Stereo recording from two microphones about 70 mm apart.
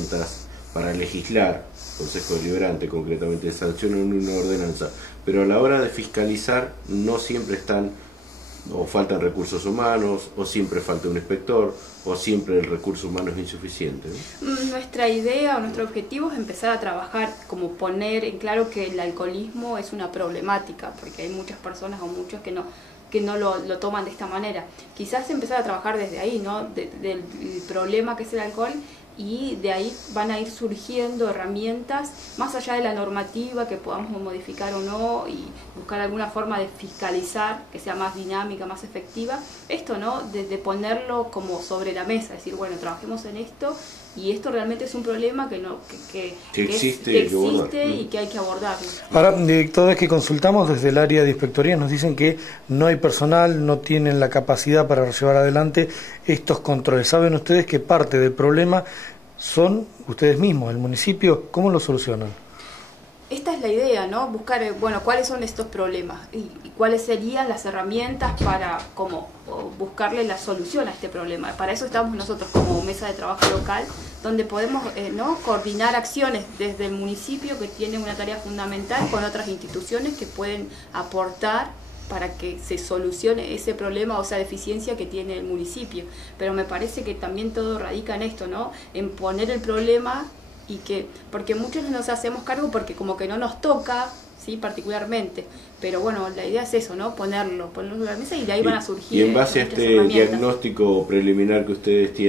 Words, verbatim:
para legislar, el Consejo Deliberante concretamente sanciona una ordenanza, pero a la hora de fiscalizar no siempre están, o faltan recursos humanos, o siempre falta un inspector, o siempre el recurso humano es insuficiente, ¿no? Nuestra idea o nuestro objetivo es empezar a trabajar, como poner en claro que el alcoholismo es una problemática, porque hay muchas personas o muchos que no que no lo, lo toman de esta manera. Quizás empezar a trabajar desde ahí, ¿no? De, del problema que es el alcohol, y de ahí van a ir surgiendo herramientas, más allá de la normativa que podamos modificar o no, y buscar alguna forma de fiscalizar que sea más dinámica, más efectiva. Esto, ¿no? De, de ponerlo como sobre la mesa, decir, bueno, trabajemos en esto, y esto realmente es un problema que no que, que, que existe, que es, que existe y que hay que abordarlo. Ahora, toda vez que consultamos desde el área de inspectoría nos dicen que no hay personal, no tienen la capacidad para llevar adelante estos controles. ¿Saben ustedes que parte del problema son ustedes mismos, el municipio? ¿Cómo lo solucionan? Esta es la idea, ¿no? Buscar, bueno, cuáles son estos problemas y, y cuáles serían las herramientas para como buscarle la solución a este problema. Para eso estamos nosotros como mesa de trabajo local, donde podemos eh, ¿no? coordinar acciones desde el municipio, que tiene una tarea fundamental, con otras instituciones que pueden aportar para que se solucione ese problema o esa deficiencia que tiene el municipio. Pero me parece que también todo radica en esto, ¿no? En poner el problema, y que porque muchos nos hacemos cargo porque como que no nos toca, sí, particularmente, pero bueno, la idea es eso, ¿no? Ponerlo, ponerlo en la mesa, y de ahí van a surgir. Y en base a este diagnóstico preliminar que ustedes tienen,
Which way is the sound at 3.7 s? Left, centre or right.
Left.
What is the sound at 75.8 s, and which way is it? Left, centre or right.
A woman's voice, centre.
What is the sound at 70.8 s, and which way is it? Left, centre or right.
A woman's voice, centre.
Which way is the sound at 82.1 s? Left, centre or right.
Centre.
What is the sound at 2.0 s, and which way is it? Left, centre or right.
Speech, left.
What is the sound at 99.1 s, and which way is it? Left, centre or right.
Speech, right.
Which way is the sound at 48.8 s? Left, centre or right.
Left.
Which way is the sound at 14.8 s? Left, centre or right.
Centre.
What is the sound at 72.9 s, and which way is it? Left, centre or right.
A woman's voice, centre.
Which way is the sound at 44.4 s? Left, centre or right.
Centre.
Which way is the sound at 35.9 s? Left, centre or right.
Centre.